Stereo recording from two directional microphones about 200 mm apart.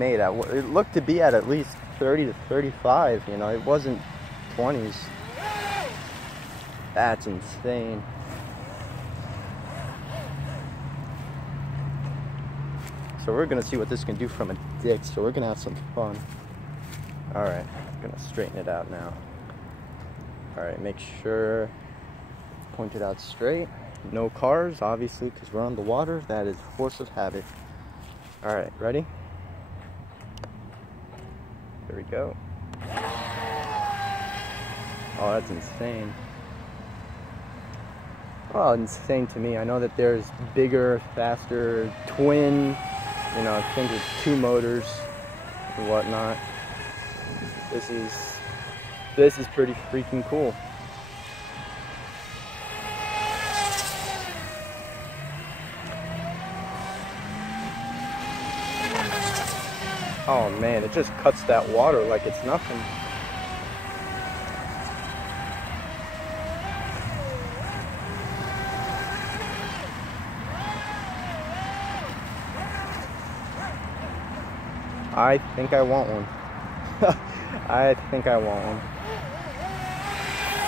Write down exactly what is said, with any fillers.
made at, it looked to be at at least thirty to thirty-five, you know, it wasn't twenties. That's insane. So we're gonna see what this can do from a dick, so we're gonna have some fun. Alright, I'm gonna straighten it out now. Alright, make sure it's pointed out straight. No cars, obviously, because we're on the water. That is force of habit. Alright, ready? There we go. Oh, that's insane. Well, insane to me. I know that there's bigger, faster, twin, you know, things with two motors and whatnot. This is, this is pretty freaking cool. Oh man, it just cuts that water like it's nothing. I think I want one. I think I want one.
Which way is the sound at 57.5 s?
Centre (ahead or behind).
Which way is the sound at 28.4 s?
10° right (ahead or behind).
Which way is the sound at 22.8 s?
15° right (ahead or behind).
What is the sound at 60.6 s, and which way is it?
Speech, 10° right (ahead or behind).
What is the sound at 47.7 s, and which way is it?
Speech, 10° left (ahead or behind).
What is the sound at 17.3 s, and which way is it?
Speech, 5° right (ahead or behind).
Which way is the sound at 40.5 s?
10° right (ahead or behind).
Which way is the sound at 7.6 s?
5° right (ahead or behind).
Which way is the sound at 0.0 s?
10° right (ahead or behind).